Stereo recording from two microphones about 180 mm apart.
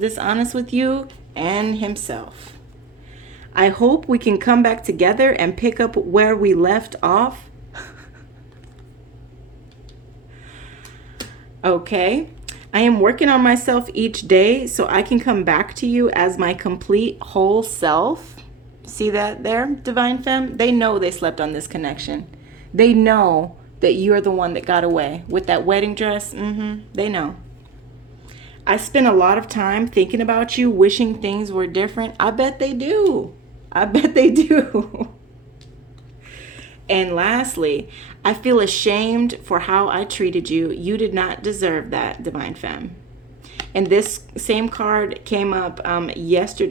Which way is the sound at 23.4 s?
50° right (ahead or behind).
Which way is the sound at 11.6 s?
35° right (ahead or behind).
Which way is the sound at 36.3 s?
45° right (ahead or behind).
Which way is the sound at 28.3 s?
30° right (ahead or behind).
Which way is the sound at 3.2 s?
50° right (ahead or behind).